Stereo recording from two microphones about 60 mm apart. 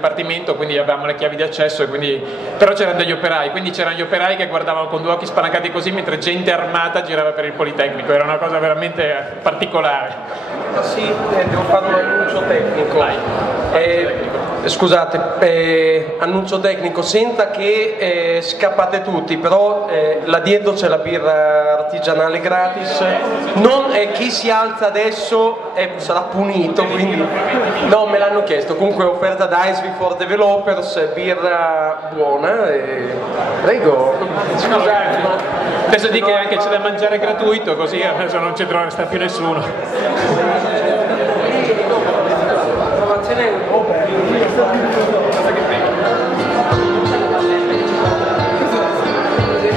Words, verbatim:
dipartimento, quindi avevamo le chiavi di accesso, e quindi... però c'erano degli operai, quindi c'erano gli operai che guardavano con due occhi spalancati così mentre gente armata girava per il Politecnico, era una cosa veramente particolare. Ah sì, eh, devo fare un annuncio tecnico. Vai. Eh, scusate, eh, annuncio tecnico, senza che eh, scappate tutti, però eh, là dietro c'è la birra artigianale gratis, non eh, chi si alza adesso eh, sarà punito, quindi no, me l'hanno chiesto, comunque offerta da Iceby for Developers, birra buona, e... prego, scusate, no? Adesso di che anche c'è da mangiare gratuito, così adesso non ci sta più nessuno.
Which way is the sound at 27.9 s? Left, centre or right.
Centre.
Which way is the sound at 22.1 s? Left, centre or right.
Centre.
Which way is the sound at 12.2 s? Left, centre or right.
Centre.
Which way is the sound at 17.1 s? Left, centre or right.
Centre.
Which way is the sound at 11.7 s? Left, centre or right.
Right.